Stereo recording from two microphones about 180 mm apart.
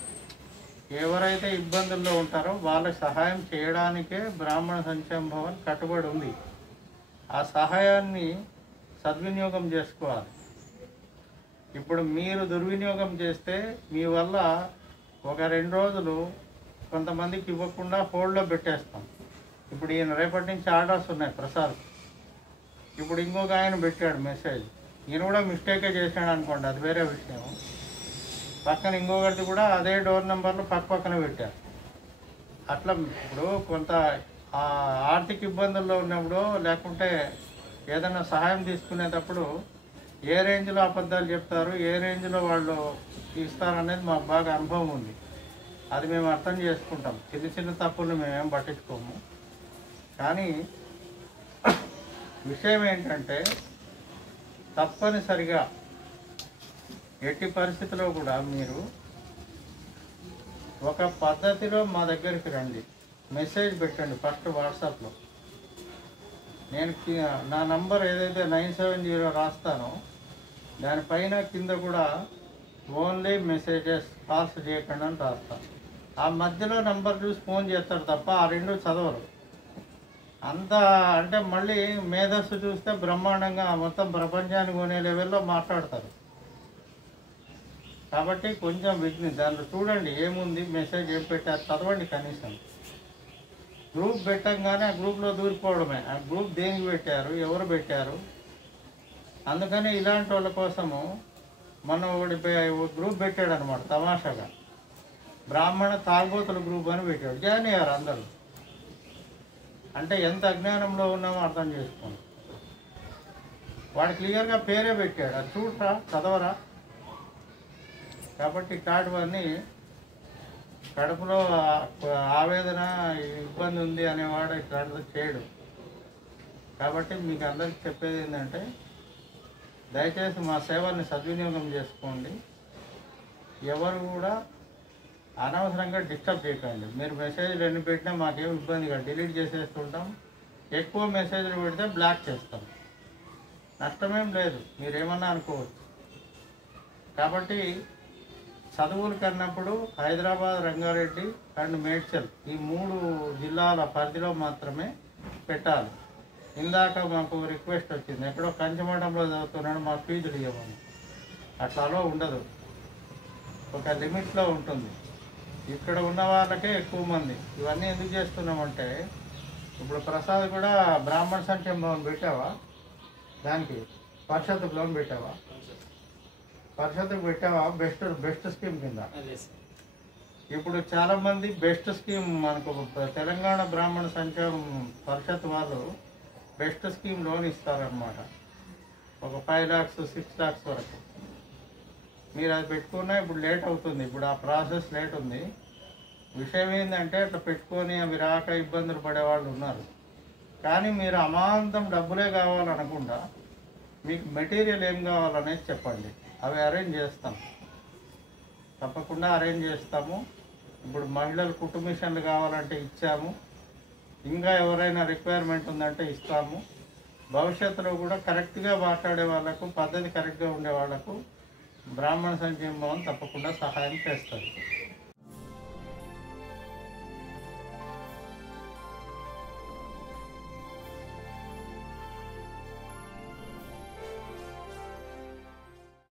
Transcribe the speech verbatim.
ఎవరైతే ఇబ్బందుల్లో ఉంటారో వాళ్ళకి సహాయం చేయడానికే బ్రాహ్మణ సంక్షేమ భవన్ కట్టుబడి ఉంది. ఆ సహాయాన్ని సద్వినియోగం చేసుకోవాలి. ఇప్పుడు మీరు దుర్వినియోగం చేస్తే మీ వల్ల ఒక రెండు రోజులు కొంతమందికి ఇవ్వకుండా హోల్డ్లో పెట్టేస్తాం. ఇప్పుడు ఈయన రేపటి నుంచి ఆర్డర్స్ ఉన్నాయి ప్రసాద్. ఇప్పుడు ఇంకొక ఆయన పెట్టాడు మెసేజ్, ఈయన కూడా మిస్టేకే చేశాడు అనుకోండి, అది వేరే విషయం. పక్కన ఇంకొకటి కూడా అదే డోర్ నెంబర్లు పక్క పక్కన పెట్టారు. అట్లా ఇప్పుడు కొంత ఆర్థిక ఇబ్బందుల్లో ఉన్నప్పుడు లేకుంటే ఏదైనా సహాయం తీసుకునేటప్పుడు ఏ రేంజ్లో అబద్ధాలు చెప్తారు, ఏ రేంజ్లో వాళ్ళు ఇస్తారనేది మాకు బాగా అనుభవం ఉంది. అది మేము అర్థం చేసుకుంటాం. చిన్న చిన్న తప్పులు మేమేం పట్టించుకోము. కానీ విషయం ఏంటంటే తప్పనిసరిగా ఎట్టి పరిస్థితిలో కూడా మీరు ఒక పద్ధతిలో మా దగ్గరికి రండి, మెసేజ్ పెట్టండి ఫస్ట్ వాట్సాప్లో. నేను నా నంబర్ ఏదైతే నైన్ సెవెన్ జీరో రాస్తానో దానిపైన కింద కూడా ఓన్లీ మెసేజెస్, కాల్స్ చేయకుండా అని రాస్తాను. ఆ మధ్యలో నెంబర్ చూసి ఫోన్ చేస్తారు తప్ప ఆ రెండు చదవరు. అంత అంటే మళ్ళీ మేధస్సు చూస్తే బ్రహ్మాండంగా మొత్తం ప్రపంచాన్ని కొనే లెవెల్లో మాట్లాడతారు. కాబట్టి కొంచెం విఘ్ని దాంట్లో చూడండి ఏముంది, మెసేజ్ ఏం పెట్టారు చదవండి. కనీసం గ్రూప్ పెట్టంగానే ఆ గ్రూప్లో దూరిపోవడమే. ఆ గ్రూప్ దేనికి పెట్టారు, ఎవరు పెట్టారు? అందుకని ఇలాంటి వాళ్ళ కోసము మనం ఒకటి గ్రూప్ పెట్టాడు అనమాట తమాషాగా. బ్రాహ్మణ తాగుబోతుల గ్రూప్ అని పెట్టాడు. జాయిన్ అయ్యారు అందరూ. అంటే ఎంత అజ్ఞానంలో ఉన్నామో అర్థం చేసుకోండి. వాడు క్లియర్గా పేరే పెట్టాడు, అది చూడరా, చదవరా. కాబట్టి ఇట్లాంటివన్నీ కడుపులో ఆవేదన ఇబ్బంది ఉంది అనేవాడు ఇట్లాంటిది చేయడు. కాబట్టి మీకు అందరికి చెప్పేది ఏంటంటే దయచేసి మా సేవల్ని సద్వినియోగం చేసుకోండి. ఎవరు కూడా అనవసరంగా డిస్టర్బ్ చేయకండి. మీరు మెసేజ్లు ఎన్ని పెట్టినా మాకేం ఇబ్బందిగా డిలీట్ చేసేస్తుంటాం. ఎక్కువ మెసేజ్లు పెడితే బ్లాక్ చేస్తాం. నష్టమేం లేదు, మీరేమన్నా అనుకోవచ్చు. కాబట్టి చదువులు కన్నప్పుడు హైదరాబాద్, రంగారెడ్డి అండ్ మేడ్చల్ ఈ మూడు జిల్లాల పరిధిలో మాత్రమే పెట్టాలి. ఇందాక మాకు రిక్వెస్ట్ వచ్చింది, ఎక్కడో కంచమఠంలో చదువుతున్నాడు మా ఫీజులు ఇవ్వమని. అట్లాలో ఉండదు, ఒక లిమిట్లో ఉంటుంది. ఇక్కడ ఉన్న వాళ్ళకే ఎక్కువ మంది. ఇవన్నీ ఎందుకు చేస్తున్నామంటే ఇప్పుడు ప్రసాద్ కూడా బ్రాహ్మణ సంక్షేమ భవన్ పెట్టావా, దానికి పరిషత్తుకు లోన్ పెట్టావా, పరిషత్తుకు పెట్టావా బెస్ట్ బెస్ట్ స్కీమ్ కింద. ఇప్పుడు చాలామంది బెస్ట్ స్కీమ్ మనకు తెలంగాణ బ్రాహ్మణ సంక్షేమ పరిషత్ వాళ్ళు బెస్ట్ స్కీమ్ లోన్ ఇస్తారనమాట. ఒక ఫైవ్ ల్యాక్స్ సిక్స్ ల్యాక్స్ వరకు మీరు అది పెట్టుకున్నా ఇప్పుడు లేట్ అవుతుంది. ఇప్పుడు ఆ ప్రాసెస్ లేట్ ఉంది. విషయం ఏంటంటే అట్లా పెట్టుకొని అవి రాక ఇబ్బందులు పడేవాళ్ళు ఉన్నారు. కానీ మీరు అమాంతం డబ్బులే కావాలనకుండా మీకు మెటీరియల్ ఏం కావాలనేది చెప్పండి, అవి అరేంజ్ చేస్తాం. తప్పకుండా అరేంజ్ చేస్తాము. ఇప్పుడు మహిళలు కుటుంబ మిషన్లు కావాలంటే ఇచ్చాము. ఇంకా ఎవరైనా రిక్వైర్మెంట్ ఉందంటే ఇస్తాము. భవిష్యత్తులో కూడా కరెక్ట్గా మాట్లాడే వాళ్ళకు, పద్ధతి కరెక్ట్గా ఉండే వాళ్ళకు బ్రాహ్మణ సంక్షేమ భవన్ తప్పకుండా సహాయం చేస్తారు.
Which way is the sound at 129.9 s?
20° left (ahead or behind).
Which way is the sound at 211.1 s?
20° left (ahead or behind).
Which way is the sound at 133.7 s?
20° left (ahead or behind).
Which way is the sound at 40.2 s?
5° left (ahead or behind).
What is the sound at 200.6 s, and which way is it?
Speech, 20° left (ahead or behind).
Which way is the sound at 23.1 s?
5° left (ahead or behind).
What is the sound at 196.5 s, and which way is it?
Speech, 20° left (ahead or behind).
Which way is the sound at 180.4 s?
20° left (ahead or behind).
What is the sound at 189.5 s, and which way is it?
Speech, 20° left (ahead or behind).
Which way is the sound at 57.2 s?
10° left (ahead or behind).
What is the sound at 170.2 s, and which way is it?
Speech, 20° left (ahead or behind).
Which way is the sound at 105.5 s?
20° left (ahead or behind).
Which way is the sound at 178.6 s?
20° left (ahead or behind).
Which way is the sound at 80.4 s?
20° left (ahead or behind).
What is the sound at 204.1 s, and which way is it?
Speech, 20° left (ahead or behind).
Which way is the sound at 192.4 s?
20° left (ahead or behind).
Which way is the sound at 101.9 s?
20° left (ahead or behind).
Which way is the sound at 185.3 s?
20° left (ahead or behind).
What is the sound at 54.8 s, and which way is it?
Speech, 10° left (ahead or behind).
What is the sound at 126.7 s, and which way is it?
Speech, 20° left (ahead or behind).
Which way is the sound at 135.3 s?
20° left (ahead or behind).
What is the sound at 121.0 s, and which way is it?
Speech, 20° left (ahead or behind).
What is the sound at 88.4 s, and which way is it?
Speech, 20° left (ahead or behind).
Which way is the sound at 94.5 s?
20° left (ahead or behind).